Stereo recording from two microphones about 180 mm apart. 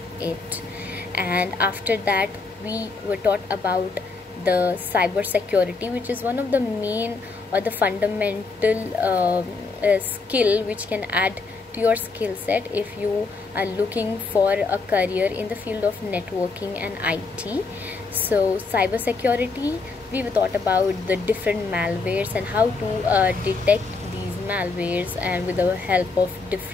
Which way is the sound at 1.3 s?
10° right (ahead or behind).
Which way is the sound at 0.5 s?
10° right (ahead or behind).